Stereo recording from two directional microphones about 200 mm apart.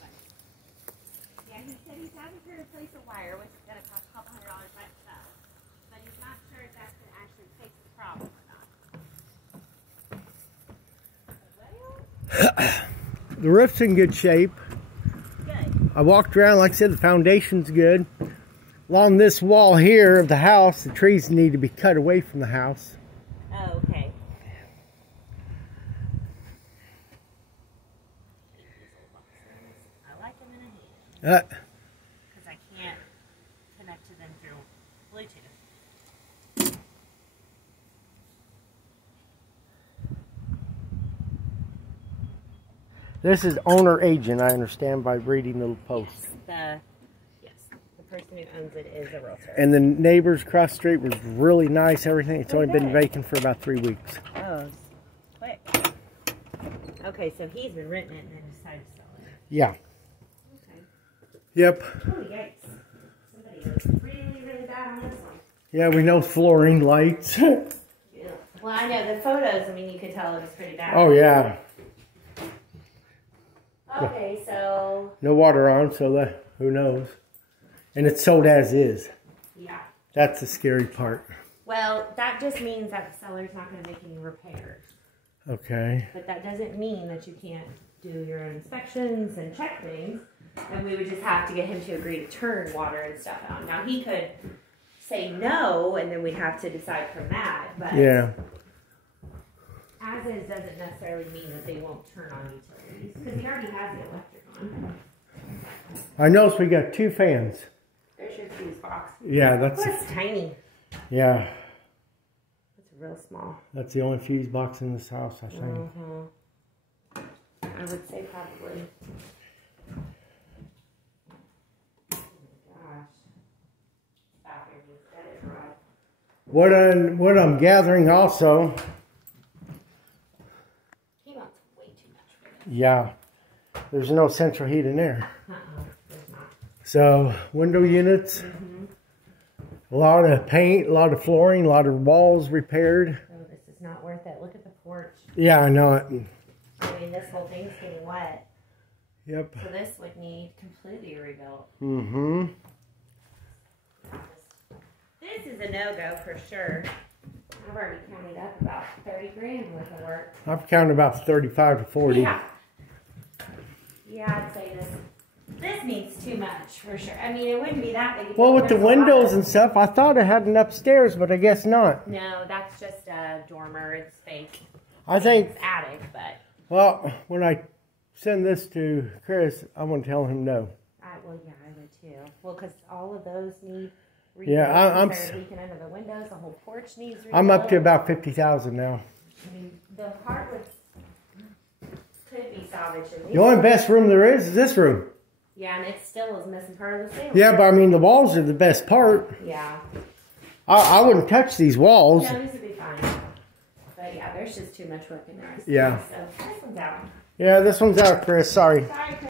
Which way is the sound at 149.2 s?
40° left (ahead or behind).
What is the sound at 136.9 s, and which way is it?
Speech, 50° left (ahead or behind).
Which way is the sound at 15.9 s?
60° left (ahead or behind).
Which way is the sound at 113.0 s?
10° left (ahead or behind).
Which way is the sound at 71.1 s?
40° left (ahead or behind).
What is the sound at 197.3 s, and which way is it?
Speech, 55° left (ahead or behind).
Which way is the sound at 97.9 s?
55° left (ahead or behind).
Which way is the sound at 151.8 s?
25° left (ahead or behind).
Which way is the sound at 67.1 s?
35° left (ahead or behind).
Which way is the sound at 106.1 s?
55° left (ahead or behind).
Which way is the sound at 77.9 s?
45° left (ahead or behind).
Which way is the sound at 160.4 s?
40° left (ahead or behind).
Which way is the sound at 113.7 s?
35° left (ahead or behind).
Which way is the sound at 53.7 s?
65° left (ahead or behind).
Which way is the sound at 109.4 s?
40° left (ahead or behind).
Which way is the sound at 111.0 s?
25° left (ahead or behind).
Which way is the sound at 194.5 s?
50° left (ahead or behind).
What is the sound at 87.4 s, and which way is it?
Speech, 25° left (ahead or behind).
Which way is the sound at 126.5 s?
50° left (ahead or behind).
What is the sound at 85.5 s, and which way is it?
Speech, 45° left (ahead or behind).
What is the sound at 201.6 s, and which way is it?
Speech, 60° left (ahead or behind).